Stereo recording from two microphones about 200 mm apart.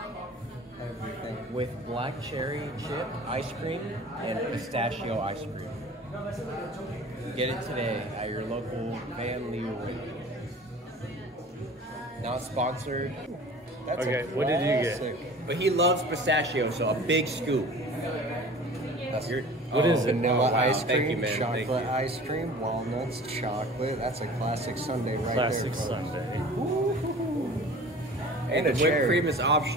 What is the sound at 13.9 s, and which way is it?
A man's voice, 15° right (ahead or behind).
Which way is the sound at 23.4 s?
30° right (ahead or behind).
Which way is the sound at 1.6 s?
25° right (ahead or behind).